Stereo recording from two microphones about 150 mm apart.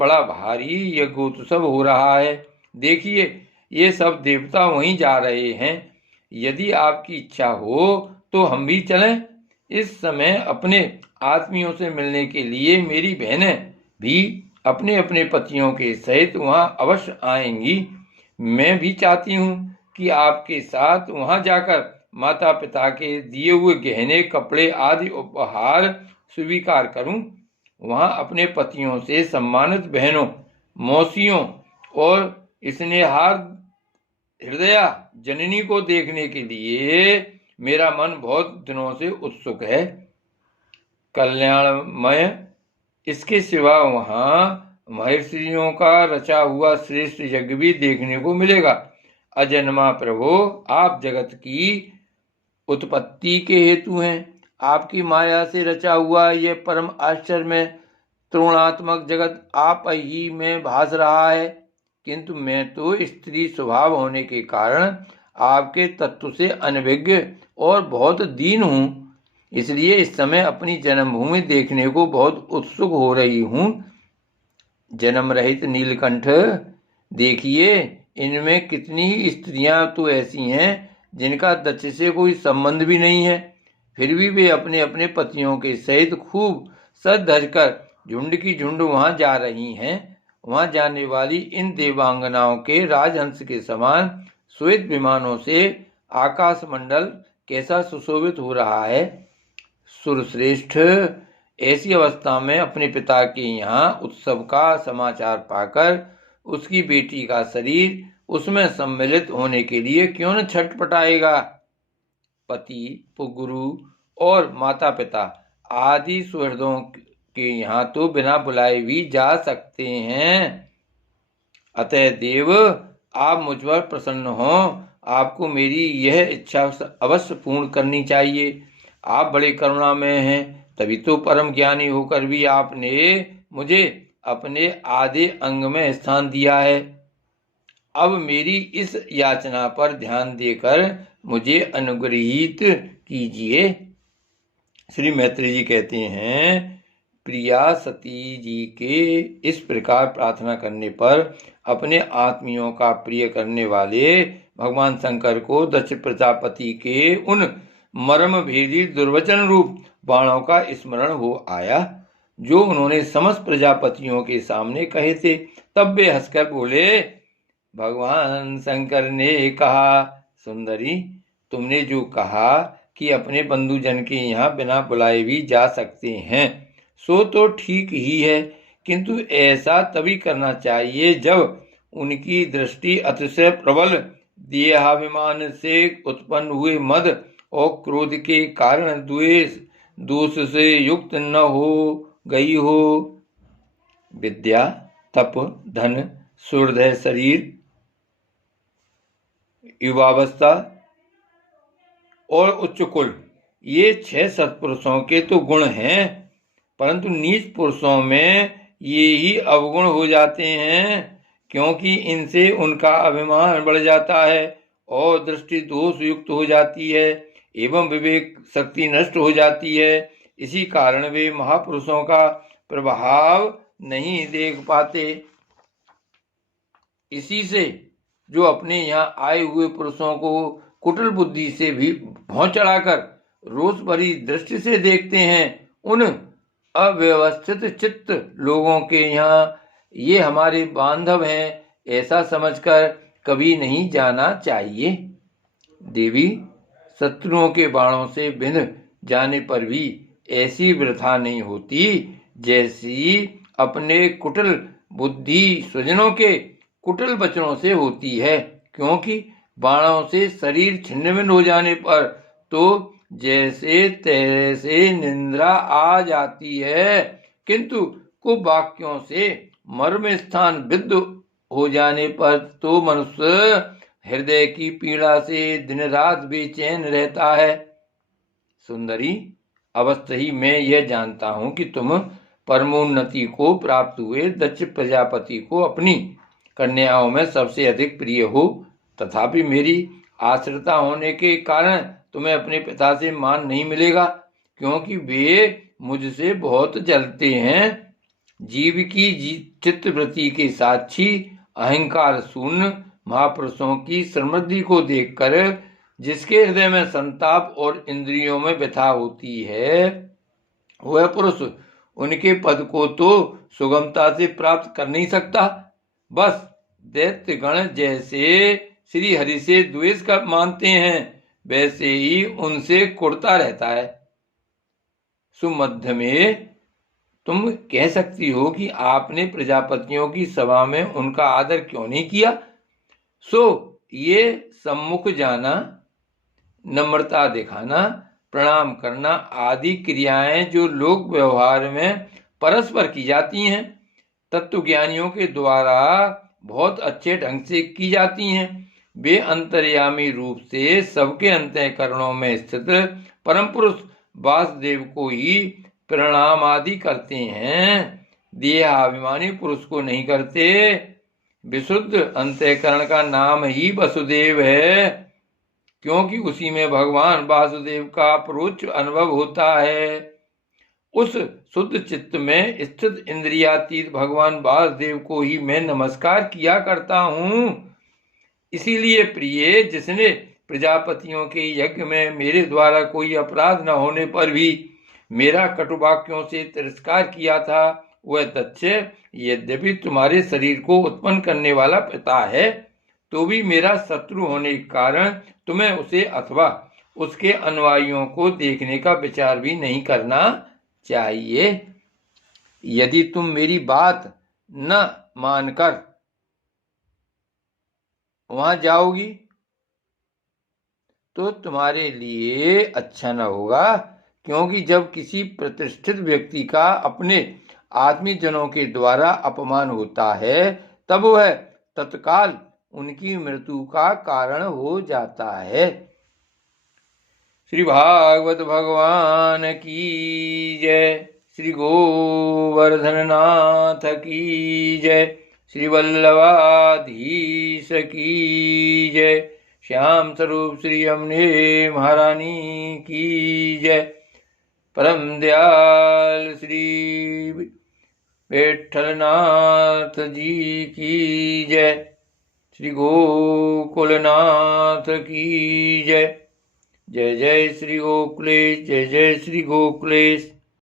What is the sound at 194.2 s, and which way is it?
Speech, 45° right (ahead or behind).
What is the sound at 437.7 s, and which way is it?
Mantra, 35° right (ahead or behind).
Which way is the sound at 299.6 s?
35° right (ahead or behind).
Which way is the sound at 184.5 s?
45° right (ahead or behind).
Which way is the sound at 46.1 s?
45° right (ahead or behind).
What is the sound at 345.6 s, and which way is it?
Speech, 40° right (ahead or behind).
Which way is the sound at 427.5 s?
40° right (ahead or behind).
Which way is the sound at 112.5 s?
35° right (ahead or behind).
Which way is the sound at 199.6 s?
45° right (ahead or behind).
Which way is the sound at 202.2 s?
45° right (ahead or behind).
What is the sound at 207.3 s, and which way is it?
Speech, 45° right (ahead or behind).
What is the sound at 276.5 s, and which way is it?
Speech, 35° right (ahead or behind).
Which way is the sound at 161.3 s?
40° right (ahead or behind).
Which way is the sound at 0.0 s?
40° right (ahead or behind).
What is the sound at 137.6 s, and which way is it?
Clicking, 40° right (ahead or behind).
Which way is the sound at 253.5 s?
35° right (ahead or behind).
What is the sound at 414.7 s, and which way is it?
Speech, 25° right (ahead or behind).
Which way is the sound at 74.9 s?
30° right (ahead or behind).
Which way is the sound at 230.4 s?
30° right (ahead or behind).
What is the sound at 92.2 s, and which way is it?
Speech, 30° right (ahead or behind).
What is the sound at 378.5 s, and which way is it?
Speech, 45° right (ahead or behind).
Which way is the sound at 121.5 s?
40° right (ahead or behind).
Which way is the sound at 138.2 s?
40° right (ahead or behind).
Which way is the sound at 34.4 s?
45° right (ahead or behind).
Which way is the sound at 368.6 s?
40° right (ahead or behind).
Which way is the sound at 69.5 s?
30° right (ahead or behind).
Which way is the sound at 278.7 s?
35° right (ahead or behind).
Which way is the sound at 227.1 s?
35° right (ahead or behind).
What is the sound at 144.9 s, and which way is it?
A man's voice, 40° right (ahead or behind).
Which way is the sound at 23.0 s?
45° right (ahead or behind).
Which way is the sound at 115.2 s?
40° right (ahead or behind).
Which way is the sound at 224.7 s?
30° right (ahead or behind).